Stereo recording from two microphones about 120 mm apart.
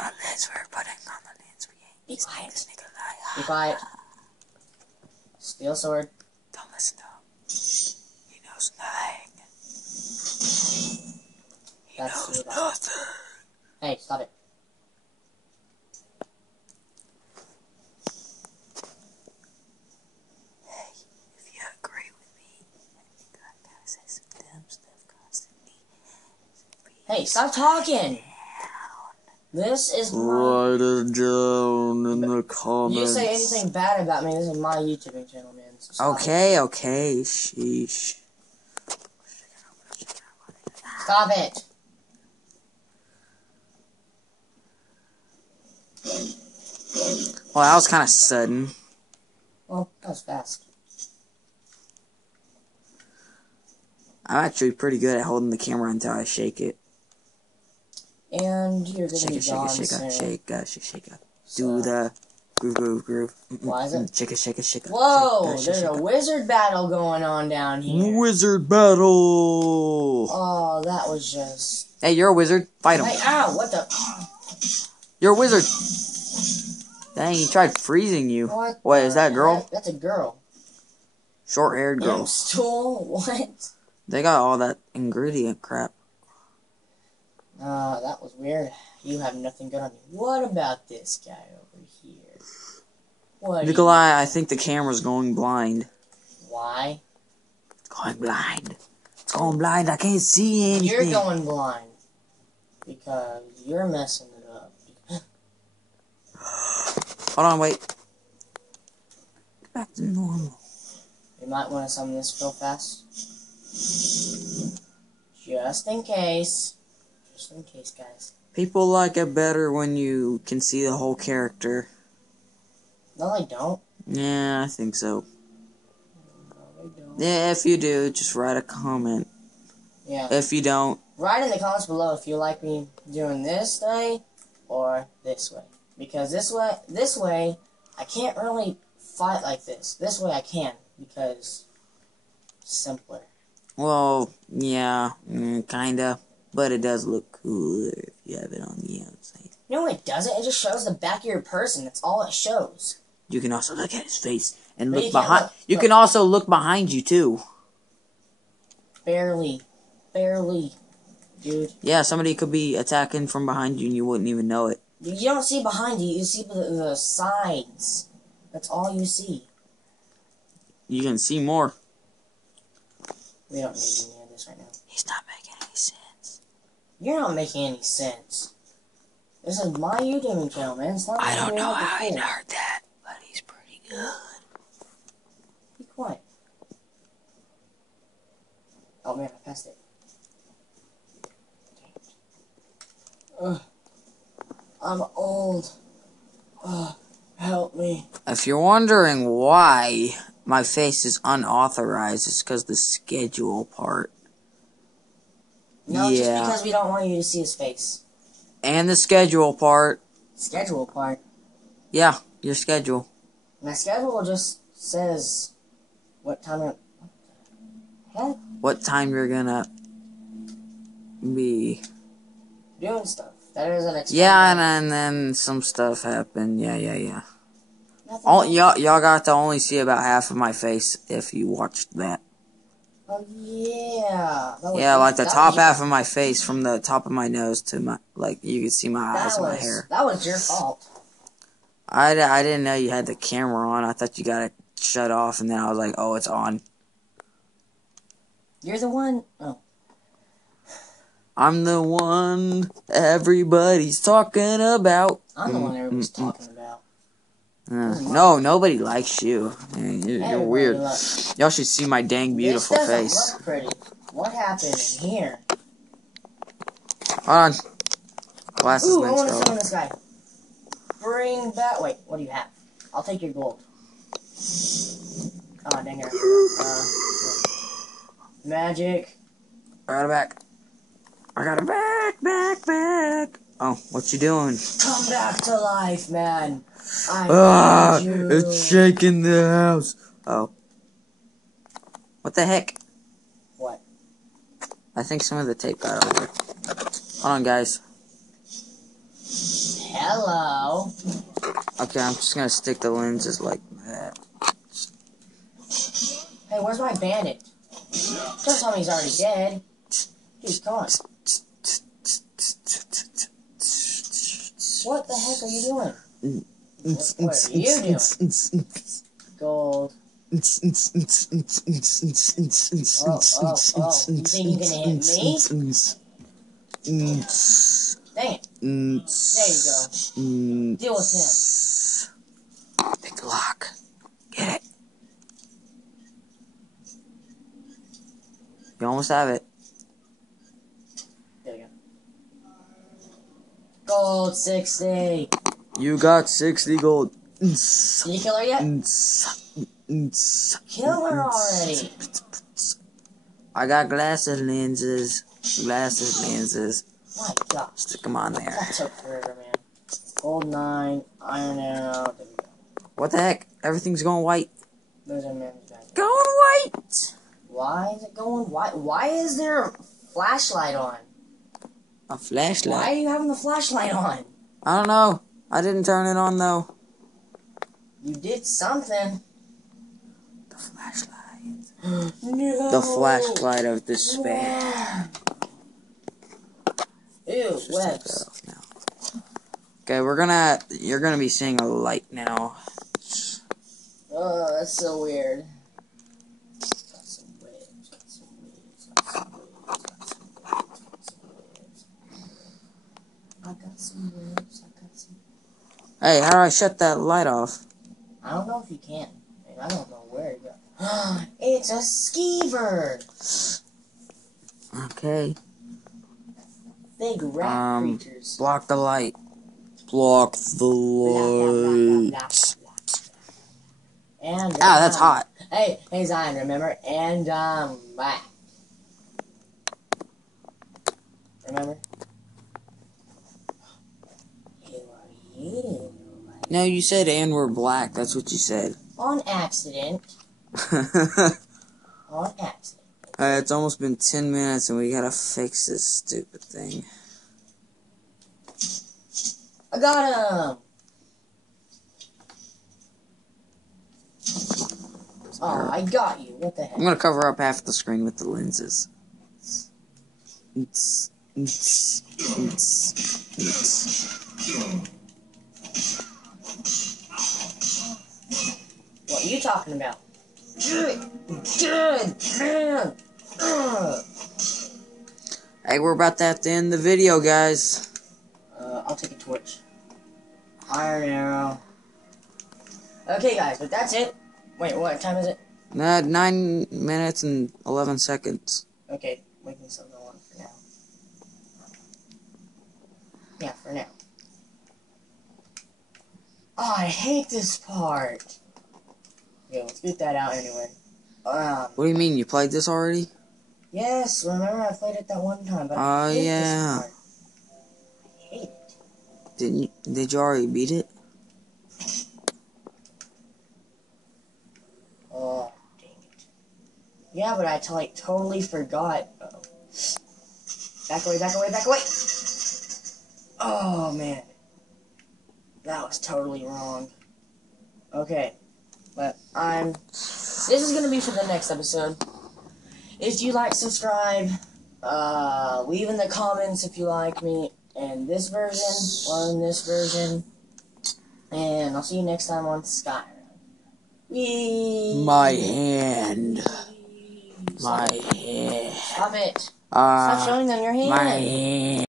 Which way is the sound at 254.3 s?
5° left (ahead or behind).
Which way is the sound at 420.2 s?
Centre (ahead or behind).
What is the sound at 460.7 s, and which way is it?
Speech, centre (ahead or behind).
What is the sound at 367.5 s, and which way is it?
Speech, centre (ahead or behind).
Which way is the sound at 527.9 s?
Centre (ahead or behind).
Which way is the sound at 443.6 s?
Centre (ahead or behind).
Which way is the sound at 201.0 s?
20° right (ahead or behind).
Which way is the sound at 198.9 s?
20° right (ahead or behind).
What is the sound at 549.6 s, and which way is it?
Speech, 25° right (ahead or behind).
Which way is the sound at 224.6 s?
10° right (ahead or behind).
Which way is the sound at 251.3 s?
10° right (ahead or behind).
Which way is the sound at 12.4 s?
Centre (ahead or behind).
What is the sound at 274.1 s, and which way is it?
Snoring, centre (ahead or behind).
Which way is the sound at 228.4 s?
20° right (ahead or behind).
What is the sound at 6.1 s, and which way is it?
Whispering, 25° right (ahead or behind).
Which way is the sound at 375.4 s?
25° right (ahead or behind).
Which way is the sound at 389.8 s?
20° right (ahead or behind).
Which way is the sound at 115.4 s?
Centre (ahead or behind).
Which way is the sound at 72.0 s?
Centre (ahead or behind).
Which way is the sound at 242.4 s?
5° right (ahead or behind).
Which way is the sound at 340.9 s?
Centre (ahead or behind).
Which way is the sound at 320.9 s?
Centre (ahead or behind).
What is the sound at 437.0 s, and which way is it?
Speech, 65° right (ahead or behind).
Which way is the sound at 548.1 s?
35° right (ahead or behind).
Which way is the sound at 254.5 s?
20° right (ahead or behind).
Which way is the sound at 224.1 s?
20° right (ahead or behind).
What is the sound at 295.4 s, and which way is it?
Speech, centre (ahead or behind).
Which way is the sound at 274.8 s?
Centre (ahead or behind).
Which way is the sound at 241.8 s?
25° right (ahead or behind).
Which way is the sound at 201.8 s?
Centre (ahead or behind).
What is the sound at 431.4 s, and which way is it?
Typing, centre (ahead or behind).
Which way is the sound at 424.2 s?
Centre (ahead or behind).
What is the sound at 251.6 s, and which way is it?
Speech, centre (ahead or behind).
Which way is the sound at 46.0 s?
Centre (ahead or behind).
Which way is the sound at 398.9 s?
Centre (ahead or behind).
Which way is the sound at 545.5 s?
25° right (ahead or behind).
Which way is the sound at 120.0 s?
Centre (ahead or behind).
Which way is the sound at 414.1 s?
Centre (ahead or behind).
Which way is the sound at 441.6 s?
Centre (ahead or behind).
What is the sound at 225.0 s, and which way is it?
Speech, centre (ahead or behind).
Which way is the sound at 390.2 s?
25° right (ahead or behind).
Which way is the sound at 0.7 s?
30° right (ahead or behind).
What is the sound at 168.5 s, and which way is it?
Speech, centre (ahead or behind).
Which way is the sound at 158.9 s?
Centre (ahead or behind).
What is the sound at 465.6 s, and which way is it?
Music, centre (ahead or behind).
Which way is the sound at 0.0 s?
30° right (ahead or behind).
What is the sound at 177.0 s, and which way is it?
Speech, centre (ahead or behind).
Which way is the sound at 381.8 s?
Centre (ahead or behind).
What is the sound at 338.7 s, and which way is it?
Speech, 5° right (ahead or behind).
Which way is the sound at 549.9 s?
Centre (ahead or behind).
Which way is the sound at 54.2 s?
Centre (ahead or behind).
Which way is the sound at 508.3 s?
Centre (ahead or behind).